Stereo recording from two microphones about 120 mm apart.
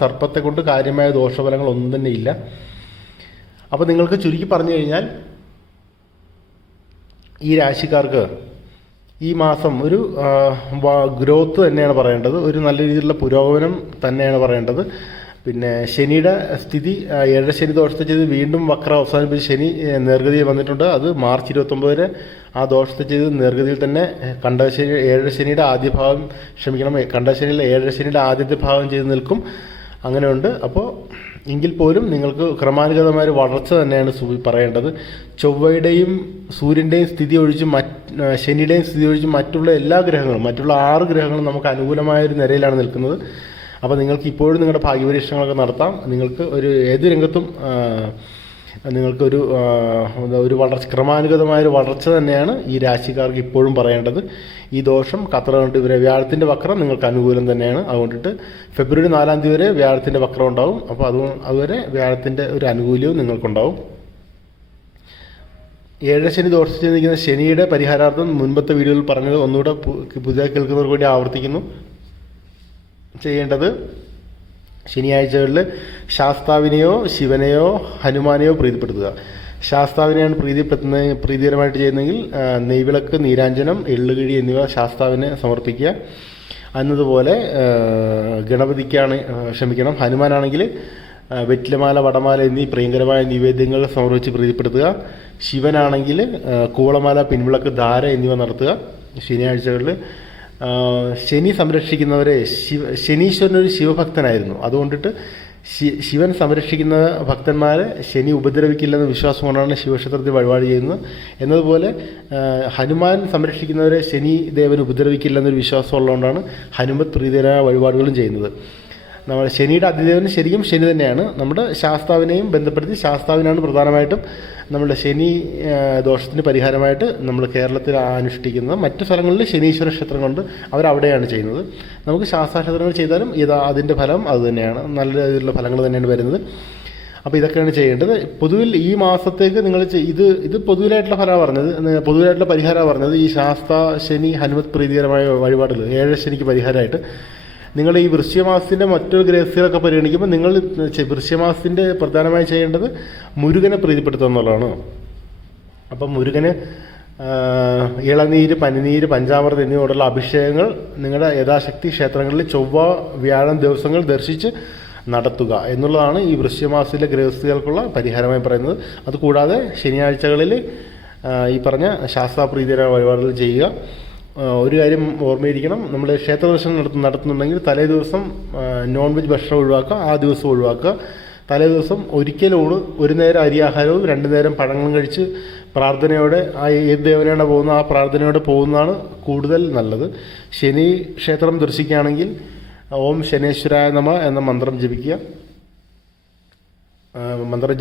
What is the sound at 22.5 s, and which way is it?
A man's voice, 25° left (ahead or behind).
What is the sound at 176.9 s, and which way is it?
Speech, 50° left (ahead or behind).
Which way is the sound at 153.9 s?
45° left (ahead or behind).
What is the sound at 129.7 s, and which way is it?
Speech, 30° left (ahead or behind).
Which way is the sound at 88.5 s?
25° left (ahead or behind).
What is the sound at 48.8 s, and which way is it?
Speech, 30° left (ahead or behind).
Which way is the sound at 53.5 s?
45° left (ahead or behind).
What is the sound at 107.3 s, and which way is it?
Speech, 25° left (ahead or behind).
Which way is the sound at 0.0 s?
35° left (ahead or behind).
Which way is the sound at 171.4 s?
50° left (ahead or behind).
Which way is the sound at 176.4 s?
60° left (ahead or behind).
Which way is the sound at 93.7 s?
30° left (ahead or behind).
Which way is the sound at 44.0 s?
25° left (ahead or behind).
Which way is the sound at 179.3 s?
40° left (ahead or behind).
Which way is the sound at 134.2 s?
30° left (ahead or behind).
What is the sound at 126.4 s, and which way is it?
A man's voice, 50° left (ahead or behind).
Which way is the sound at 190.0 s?
50° left (ahead or behind).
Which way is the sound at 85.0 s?
40° left (ahead or behind).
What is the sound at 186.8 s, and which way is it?
Speech, 50° left (ahead or behind).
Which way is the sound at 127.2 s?
25° left (ahead or behind).